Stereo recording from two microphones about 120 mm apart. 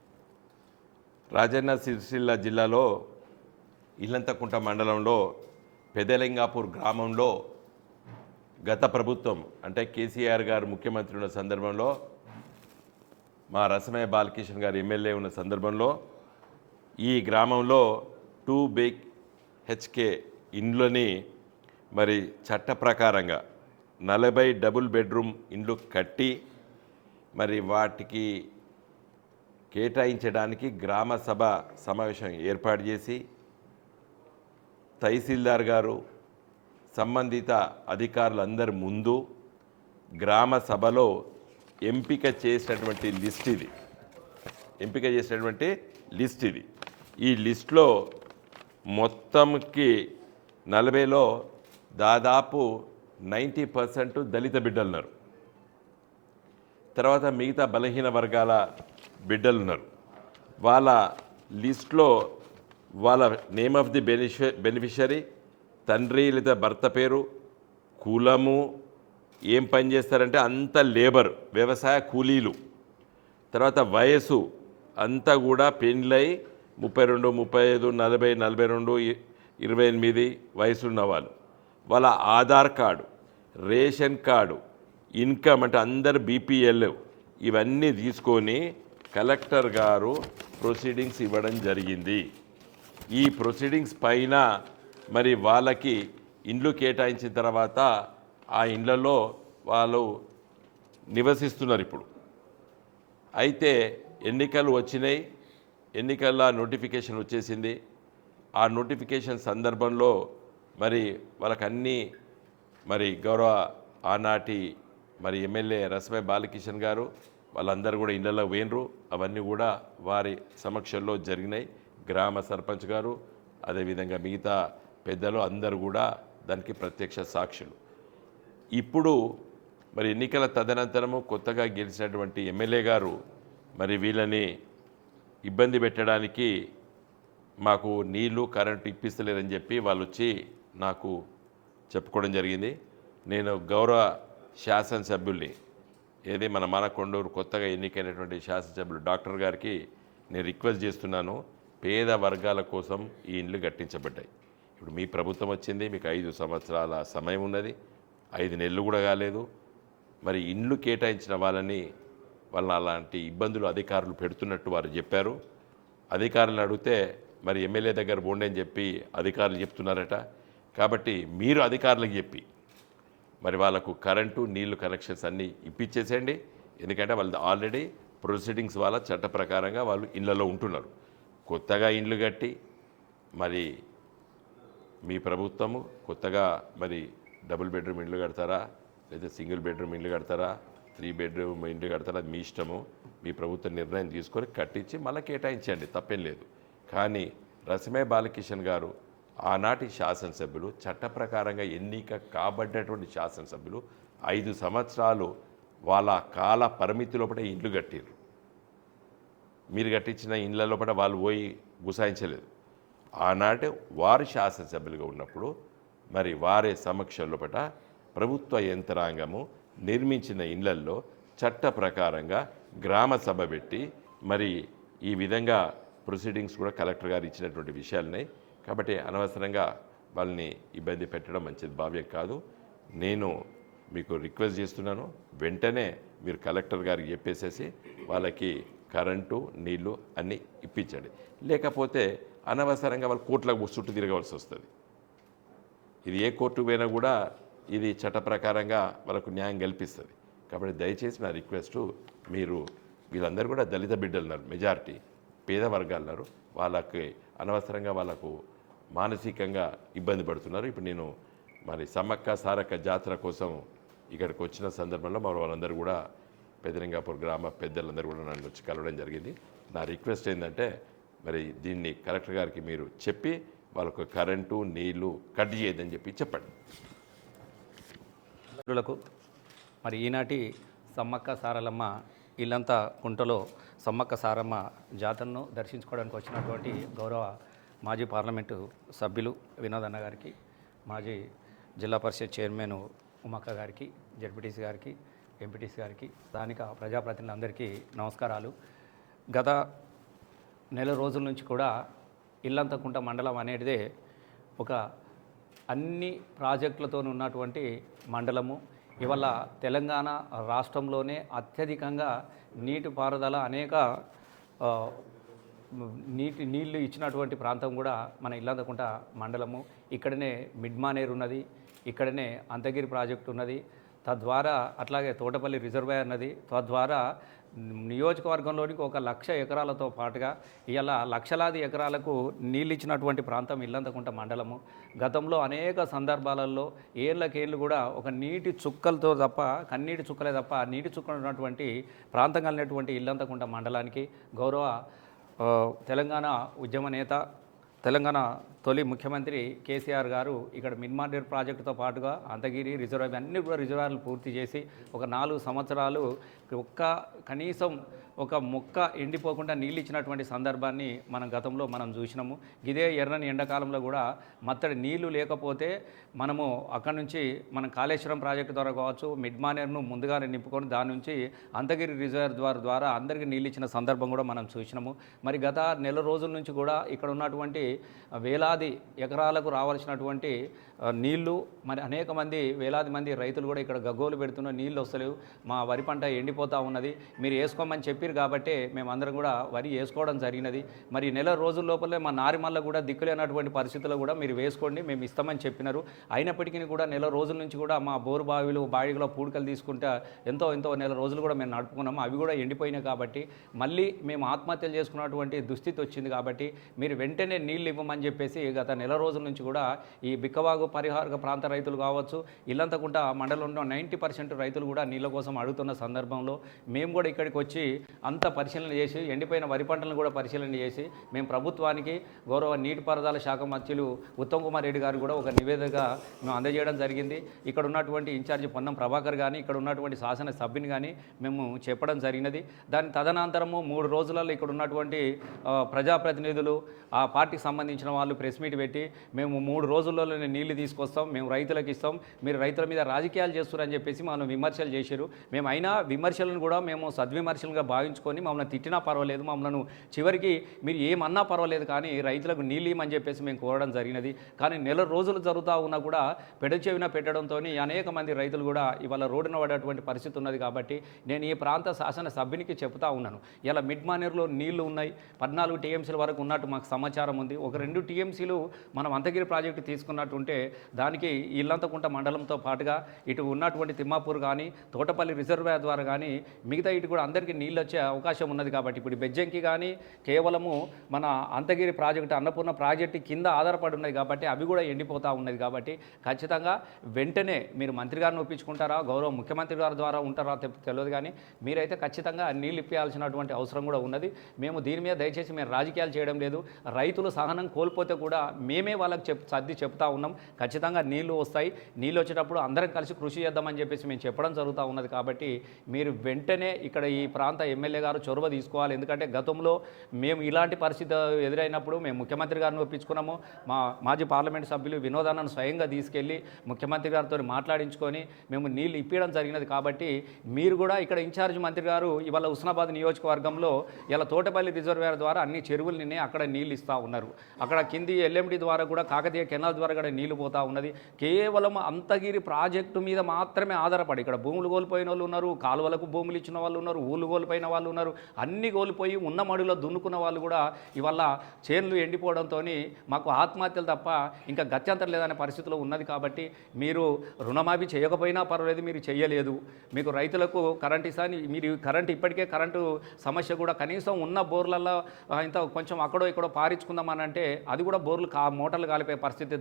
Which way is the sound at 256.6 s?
25° right (ahead or behind).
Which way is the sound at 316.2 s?
20° right (ahead or behind).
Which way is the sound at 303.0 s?
25° right (ahead or behind).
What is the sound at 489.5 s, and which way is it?
A man's voice, 25° right (ahead or behind).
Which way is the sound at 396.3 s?
20° right (ahead or behind).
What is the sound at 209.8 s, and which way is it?
A man's voice, 20° right (ahead or behind).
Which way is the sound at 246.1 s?
20° right (ahead or behind).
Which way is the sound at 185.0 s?
25° right (ahead or behind).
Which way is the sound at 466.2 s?
25° right (ahead or behind).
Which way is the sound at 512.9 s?
25° right (ahead or behind).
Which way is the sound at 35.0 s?
20° right (ahead or behind).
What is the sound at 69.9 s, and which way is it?
A man's voice, 20° right (ahead or behind).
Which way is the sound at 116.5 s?
25° right (ahead or behind).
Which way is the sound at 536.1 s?
25° right (ahead or behind).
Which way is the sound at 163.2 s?
20° right (ahead or behind).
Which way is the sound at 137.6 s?
25° right (ahead or behind).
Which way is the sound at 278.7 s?
25° right (ahead or behind).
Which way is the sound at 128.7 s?
20° right (ahead or behind).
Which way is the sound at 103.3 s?
20° right (ahead or behind).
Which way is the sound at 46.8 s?
20° right (ahead or behind).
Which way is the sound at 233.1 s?
25° right (ahead or behind).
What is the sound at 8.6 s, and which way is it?
A man's voice, 20° right (ahead or behind).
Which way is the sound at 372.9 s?
25° right (ahead or behind).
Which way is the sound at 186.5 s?
25° right (ahead or behind).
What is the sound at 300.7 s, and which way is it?
A man's voice, 25° right (ahead or behind).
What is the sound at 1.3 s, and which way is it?
A man's voice, 20° right (ahead or behind).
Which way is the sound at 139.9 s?
20° right (ahead or behind).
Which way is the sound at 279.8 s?
20° right (ahead or behind).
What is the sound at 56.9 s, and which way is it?
A man's voice, 20° right (ahead or behind).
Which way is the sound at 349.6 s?
20° right (ahead or behind).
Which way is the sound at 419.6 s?
25° right (ahead or behind).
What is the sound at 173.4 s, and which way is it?
Speech, 20° right (ahead or behind).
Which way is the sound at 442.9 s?
20° right (ahead or behind).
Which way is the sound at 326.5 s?
25° right (ahead or behind).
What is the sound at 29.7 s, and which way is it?
A man's voice, 20° right (ahead or behind).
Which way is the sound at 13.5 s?
20° right (ahead or behind).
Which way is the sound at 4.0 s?
20° right (ahead or behind).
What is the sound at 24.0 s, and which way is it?
A man's voice, 20° right (ahead or behind).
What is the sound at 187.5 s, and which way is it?
Speech, 25° right (ahead or behind).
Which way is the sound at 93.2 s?
25° right (ahead or behind).